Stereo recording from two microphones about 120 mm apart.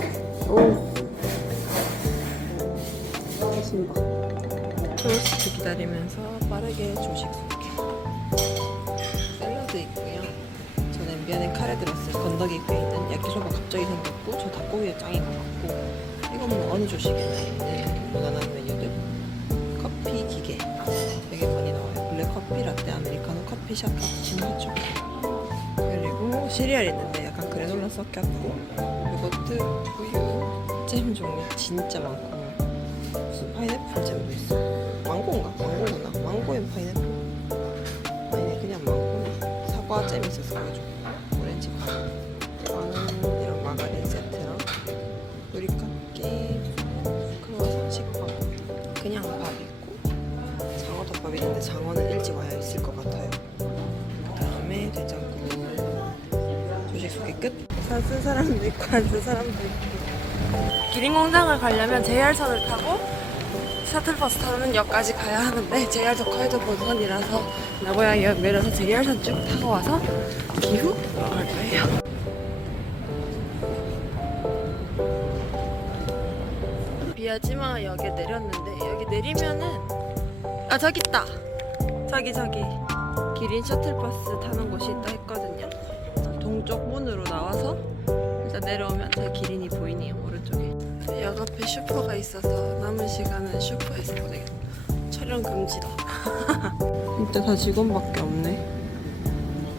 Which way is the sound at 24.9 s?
Centre (ahead or behind).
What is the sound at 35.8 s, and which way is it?
Speech, centre (ahead or behind).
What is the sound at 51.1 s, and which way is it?
Music, centre (ahead or behind).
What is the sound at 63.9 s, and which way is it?
Speech, 15° left (ahead or behind).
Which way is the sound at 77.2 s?
Centre (ahead or behind).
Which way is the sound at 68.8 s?
15° left (ahead or behind).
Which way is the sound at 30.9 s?
10° left (ahead or behind).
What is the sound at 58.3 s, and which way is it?
Speech, 25° left (ahead or behind).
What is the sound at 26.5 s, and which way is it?
Speech, 10° left (ahead or behind).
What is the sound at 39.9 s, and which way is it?
Speech, centre (ahead or behind).